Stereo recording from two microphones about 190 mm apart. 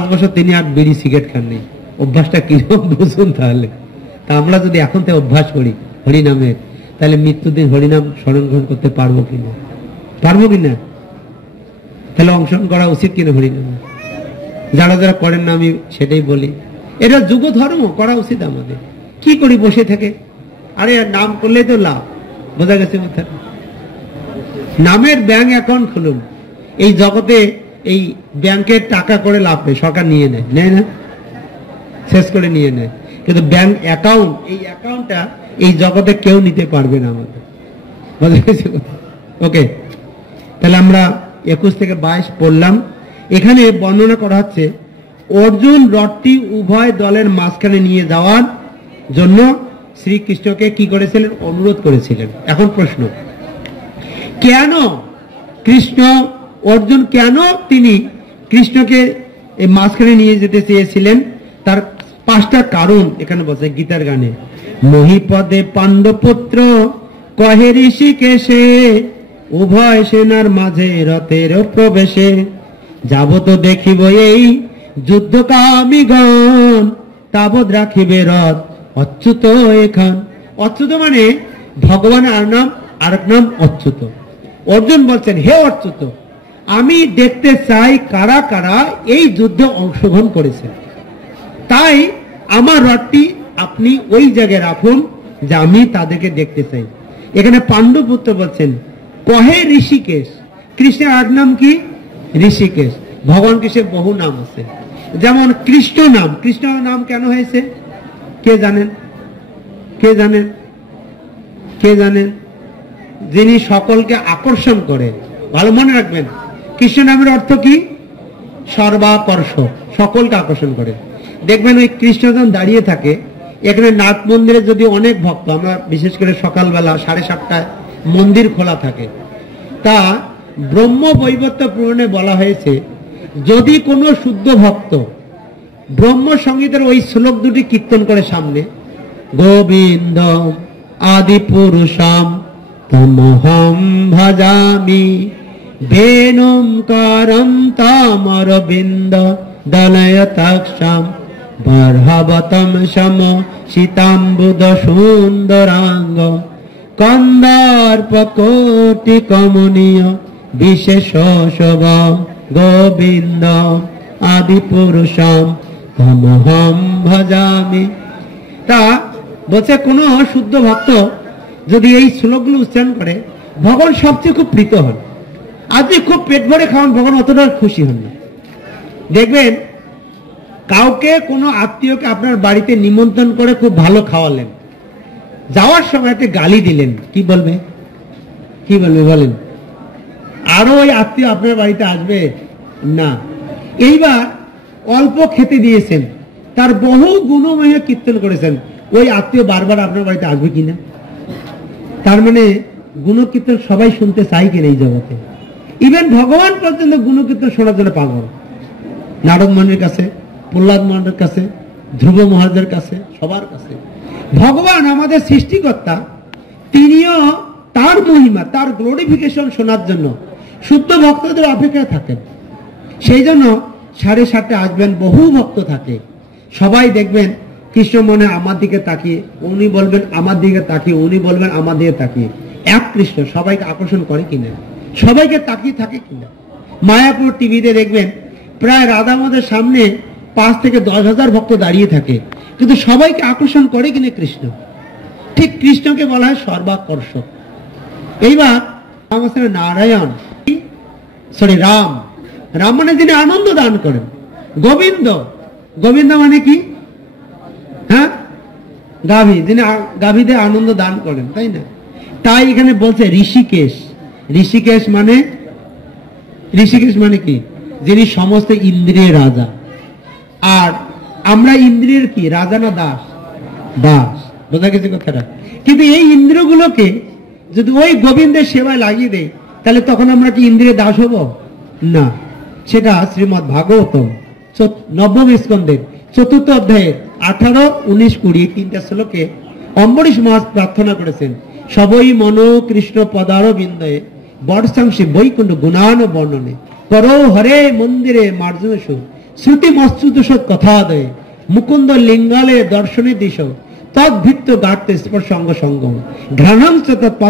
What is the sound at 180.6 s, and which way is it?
A man's voice, 55° left (ahead or behind).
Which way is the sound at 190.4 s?
55° left (ahead or behind).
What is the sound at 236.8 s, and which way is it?
A man's voice, 55° left (ahead or behind).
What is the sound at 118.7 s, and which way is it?
A man's voice, 65° left (ahead or behind).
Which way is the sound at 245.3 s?
60° left (ahead or behind).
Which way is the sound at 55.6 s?
65° left (ahead or behind).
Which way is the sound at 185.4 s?
55° left (ahead or behind).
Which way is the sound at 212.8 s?
60° left (ahead or behind).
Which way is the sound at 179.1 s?
60° left (ahead or behind).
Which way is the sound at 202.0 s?
55° left (ahead or behind).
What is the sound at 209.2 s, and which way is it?
A man's voice, 55° left (ahead or behind).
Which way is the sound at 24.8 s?
60° left (ahead or behind).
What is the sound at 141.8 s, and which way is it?
Mantra, 60° left (ahead or behind).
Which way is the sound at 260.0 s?
60° left (ahead or behind).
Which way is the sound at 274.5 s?
65° left (ahead or behind).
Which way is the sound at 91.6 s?
60° left (ahead or behind).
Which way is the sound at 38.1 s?
65° left (ahead or behind).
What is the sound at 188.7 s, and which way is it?
A man's voice, 60° left (ahead or behind).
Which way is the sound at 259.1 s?
60° left (ahead or behind).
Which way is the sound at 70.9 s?
65° left (ahead or behind).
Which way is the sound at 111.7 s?
60° left (ahead or behind).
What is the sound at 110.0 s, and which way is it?
A man's voice, 65° left (ahead or behind).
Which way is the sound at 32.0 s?
65° left (ahead or behind).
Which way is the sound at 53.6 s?
65° left (ahead or behind).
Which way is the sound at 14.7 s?
65° left (ahead or behind).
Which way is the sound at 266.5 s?
60° left (ahead or behind).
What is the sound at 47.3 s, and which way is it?
A man's voice, 65° left (ahead or behind).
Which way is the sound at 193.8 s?
55° left (ahead or behind).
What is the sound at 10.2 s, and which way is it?
A man's voice, 60° left (ahead or behind).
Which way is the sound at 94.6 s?
65° left (ahead or behind).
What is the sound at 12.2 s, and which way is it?
A man's voice, 60° left (ahead or behind).